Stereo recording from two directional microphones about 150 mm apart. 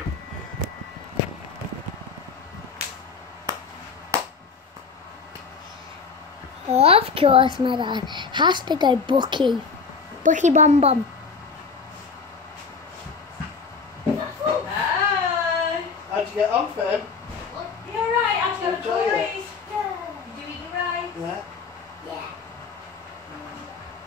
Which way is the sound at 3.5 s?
20° right (ahead or behind).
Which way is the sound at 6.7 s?
40° right (ahead or behind).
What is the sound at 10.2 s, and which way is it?
A woman's voice, 55° right (ahead or behind).